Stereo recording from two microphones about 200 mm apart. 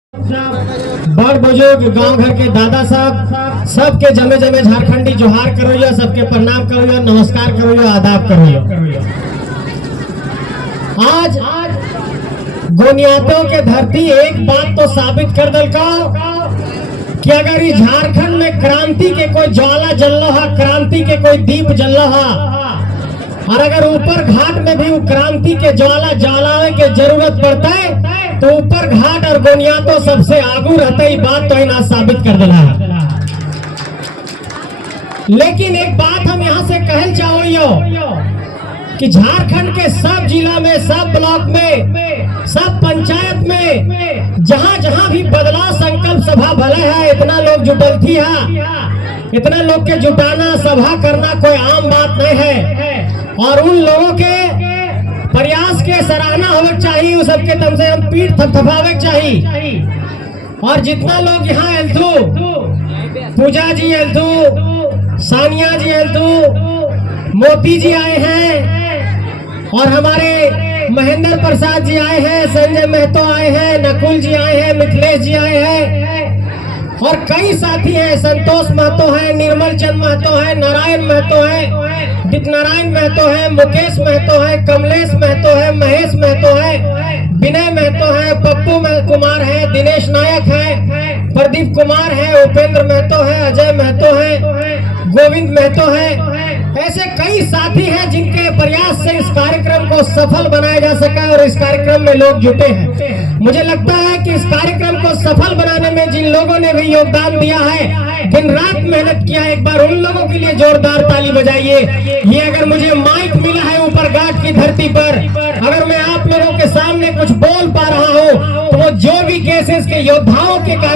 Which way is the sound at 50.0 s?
40° left (ahead or behind).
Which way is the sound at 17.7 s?
40° left (ahead or behind).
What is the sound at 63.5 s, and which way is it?
Speech, 40° left (ahead or behind).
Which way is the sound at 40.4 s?
40° left (ahead or behind).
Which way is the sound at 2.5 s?
40° left (ahead or behind).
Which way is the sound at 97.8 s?
40° left (ahead or behind).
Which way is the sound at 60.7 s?
35° left (ahead or behind).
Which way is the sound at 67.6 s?
40° left (ahead or behind).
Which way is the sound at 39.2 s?
40° left (ahead or behind).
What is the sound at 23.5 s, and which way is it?
A man's voice, 40° left (ahead or behind).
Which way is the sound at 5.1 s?
40° left (ahead or behind).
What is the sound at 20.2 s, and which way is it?
A man's voice, 40° left (ahead or behind).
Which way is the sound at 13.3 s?
40° left (ahead or behind).